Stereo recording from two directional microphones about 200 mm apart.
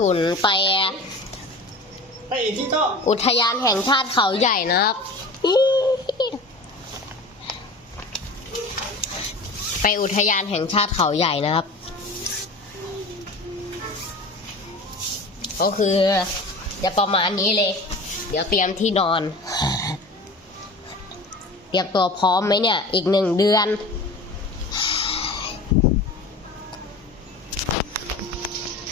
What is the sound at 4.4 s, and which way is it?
A woman's voice, 45° left (ahead or behind).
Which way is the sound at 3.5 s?
15° left (ahead or behind).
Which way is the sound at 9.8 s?
40° left (ahead or behind).